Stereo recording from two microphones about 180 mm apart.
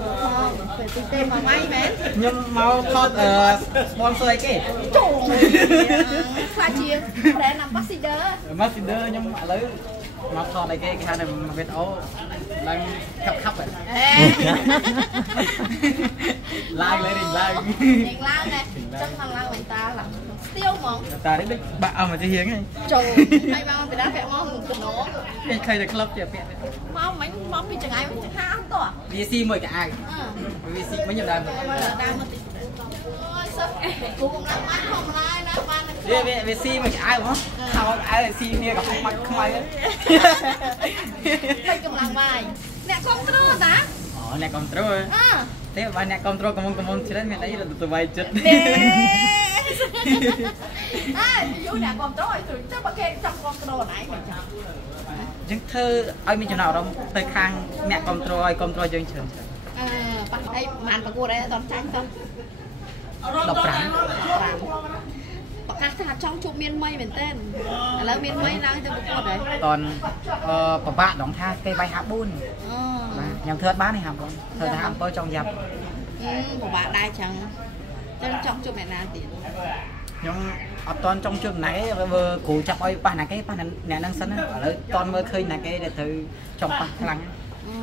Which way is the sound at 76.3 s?
60° right (ahead or behind).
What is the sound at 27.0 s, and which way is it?
A woman's voice, 30° right (ahead or behind).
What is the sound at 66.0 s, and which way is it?
A woman's voice, 55° right (ahead or behind).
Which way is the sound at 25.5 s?
5° right (ahead or behind).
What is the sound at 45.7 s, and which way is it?
Speech, 5° right (ahead or behind).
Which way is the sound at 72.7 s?
65° right (ahead or behind).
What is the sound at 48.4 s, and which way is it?
Speech, 50° right (ahead or behind).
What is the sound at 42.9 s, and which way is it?
Speech, 60° right (ahead or behind).